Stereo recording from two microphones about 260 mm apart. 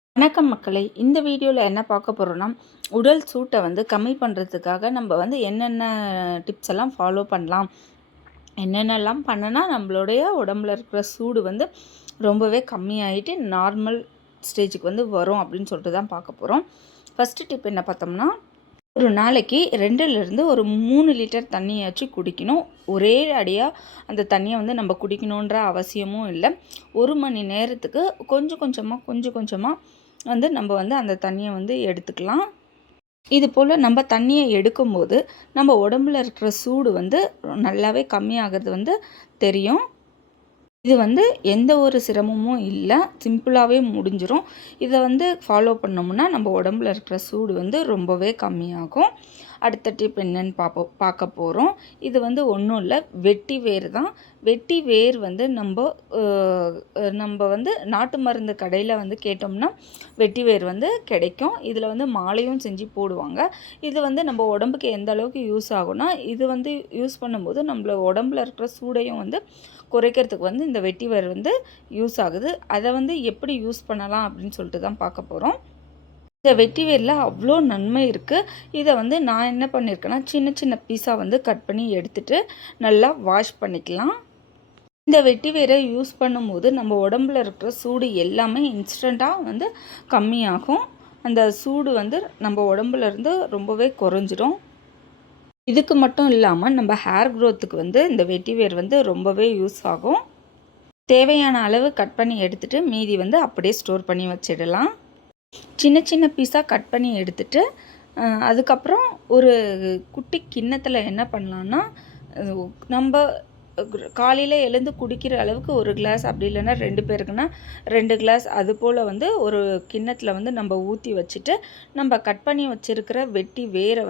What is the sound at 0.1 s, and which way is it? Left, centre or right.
Speech, left.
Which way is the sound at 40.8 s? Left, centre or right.
Left.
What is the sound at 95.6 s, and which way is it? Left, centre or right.
Speech, left.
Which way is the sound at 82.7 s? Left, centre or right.
Left.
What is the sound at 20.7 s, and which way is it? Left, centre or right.
Speech, left.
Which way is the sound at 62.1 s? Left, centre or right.
Left.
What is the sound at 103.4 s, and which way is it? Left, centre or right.
Speech, left.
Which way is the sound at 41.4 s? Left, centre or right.
Left.